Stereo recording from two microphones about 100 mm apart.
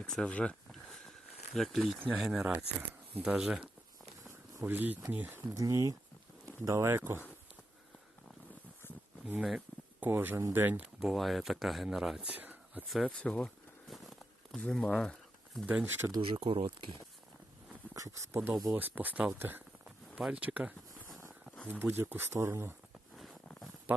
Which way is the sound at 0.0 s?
10° left (ahead or behind).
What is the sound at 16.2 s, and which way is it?
Speech, 60° right (ahead or behind).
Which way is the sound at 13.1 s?
10° left (ahead or behind).